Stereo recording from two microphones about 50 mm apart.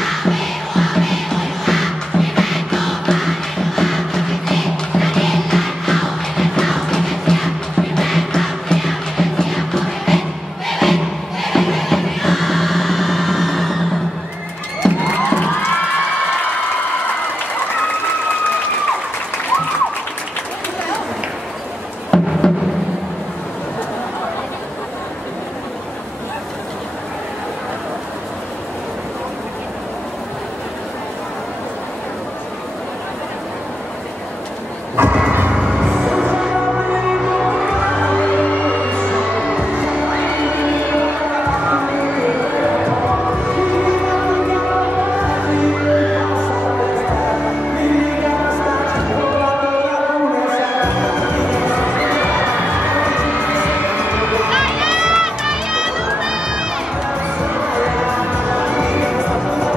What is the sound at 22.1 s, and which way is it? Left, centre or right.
Music, centre.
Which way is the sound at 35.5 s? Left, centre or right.
Right.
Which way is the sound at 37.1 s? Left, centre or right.
Centre.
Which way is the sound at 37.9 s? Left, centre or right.
Left.